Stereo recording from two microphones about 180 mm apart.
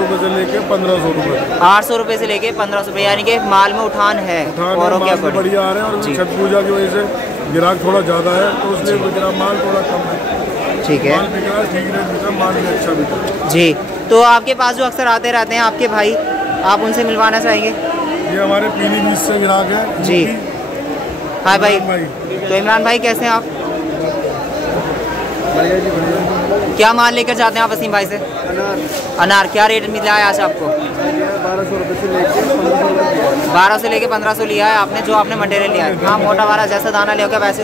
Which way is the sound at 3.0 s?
Centre (ahead or behind).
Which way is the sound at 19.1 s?
25° left (ahead or behind).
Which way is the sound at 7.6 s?
10° left (ahead or behind).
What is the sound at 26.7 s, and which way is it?
Speech, centre (ahead or behind).